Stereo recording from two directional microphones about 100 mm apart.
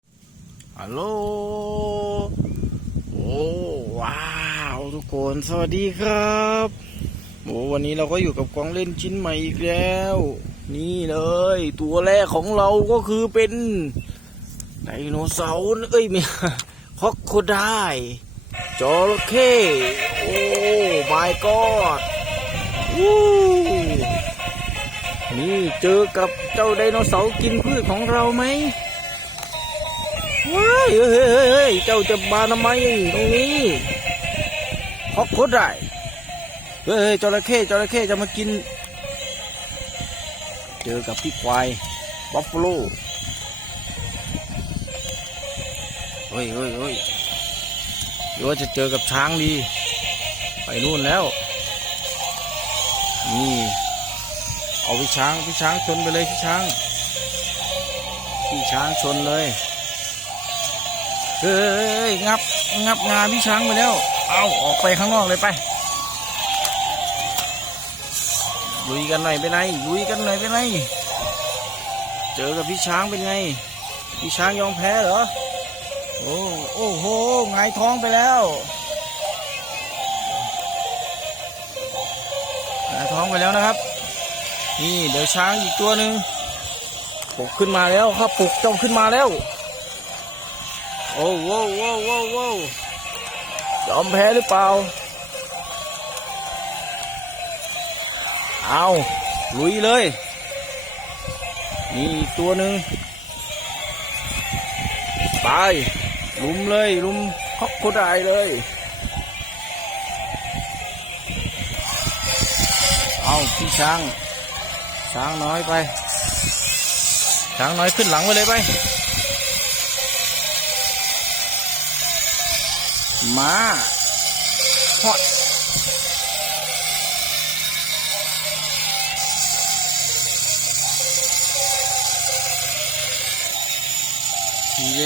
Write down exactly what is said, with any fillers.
ฮัลโหลโอ้ว้าวทุกคนสวัสดีครับโอ้วันนี้เราก็อยู่กับของเล่นชิ้นใหม่อีกแล้วนี่เลยตัวแรกของเราก็คือเป็นไดโนเสาร์เอ้ยไม่คอกโคไดจระเข้โอ้ my god วู้นี่เจอกับเจ้าไดโนเสาร์กินพืชของเราไหมว้ายเฮ้ยเฮ้ยเจ้าจะมาทำไมตรงนี้คอกโคไดเฮ้ยจระเข้จระเข้จะมากินเจอกับพี่ควายบัฟฟาโลเฮ้ยเฮ้ยเฮ้ยหรือว่าจะเจอกับช้างดีไปนู่นแล้วนี่เอาพี่ช้างพี่ช้างชนไปเลยพี่ช้างพี่ช้างชนเลยเฮ้ยงับงับงาพี่ช้างไปแล้วเอาออกไปข้างนอกเลยไปลุยกันหน่อยไปไหนลุยกันหน่อยไปไหนเจอกับพี่ช้างเป็นไงพี่ช้างยอมแพ้เหรอโอ้โอ้โหหงายท้องไปแล้วหงายท้องไปแล้วนะครับนี่เดี๋ยวช้างอีกตัวหนึ่งปลุกขึ้นมาแล้วครับปลุกเจ้าขึ้นมาแล้วโอ้โหโอ้โหโอ้โหยอมแพ้หรือเปล่าเอาลุยเลยนี่อีกตัวหนึ่งไปลุมเลยลุมคอกโคไดเลยเอาพี่ช้างช้างน้อยไปช้างน้อยขึ้นหลังไปเลยไปมาฮอต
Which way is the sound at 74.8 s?
45° right (ahead or behind).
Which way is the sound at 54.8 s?
15° right (ahead or behind).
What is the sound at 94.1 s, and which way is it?
Speech, 20° right (ahead or behind).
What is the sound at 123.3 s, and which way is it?
Speech, 20° right (ahead or behind).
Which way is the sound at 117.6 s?
Centre (ahead or behind).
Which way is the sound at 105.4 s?
5° right (ahead or behind).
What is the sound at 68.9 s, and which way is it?
Speech, 5° right (ahead or behind).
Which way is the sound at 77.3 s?
50° right (ahead or behind).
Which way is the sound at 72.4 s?
5° right (ahead or behind).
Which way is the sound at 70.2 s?
20° right (ahead or behind).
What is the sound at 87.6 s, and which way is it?
Speech, 20° right (ahead or behind).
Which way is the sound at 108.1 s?
35° left (ahead or behind).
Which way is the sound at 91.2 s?
5° left (ahead or behind).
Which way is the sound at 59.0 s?
5° right (ahead or behind).